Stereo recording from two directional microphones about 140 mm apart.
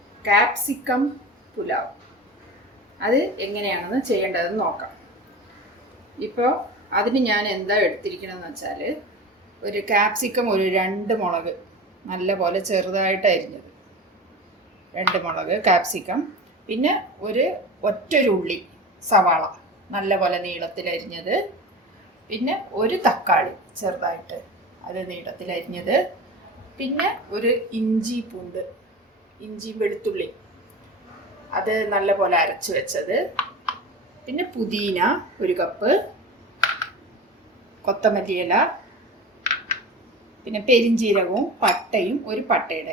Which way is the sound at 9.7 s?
80° right.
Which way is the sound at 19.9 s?
65° right (ahead or behind).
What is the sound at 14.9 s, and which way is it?
Speech, 50° right (ahead or behind).